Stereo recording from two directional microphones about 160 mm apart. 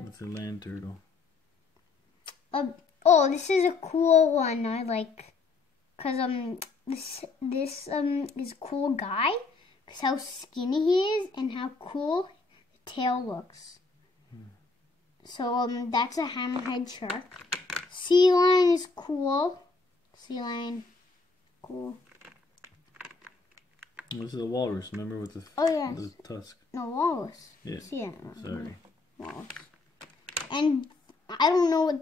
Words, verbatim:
What's a land turtle? Uh, oh, this is a cool one. I like, cause um this this um is a cool guy, cause how skinny he is and how cool the tail looks. Hmm. So um that's a hammerhead shark. Sea lion is cool. Sea lion, cool. This is a walrus. Remember with the oh yes. the tusk. No walrus. Yeah. See it. Sorry. Walrus. And I don't know what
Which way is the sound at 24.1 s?
25° left (ahead or behind).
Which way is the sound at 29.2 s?
Centre (ahead or behind).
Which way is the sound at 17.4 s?
5° left (ahead or behind).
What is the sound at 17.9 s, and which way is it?
A child's voice, 30° left (ahead or behind).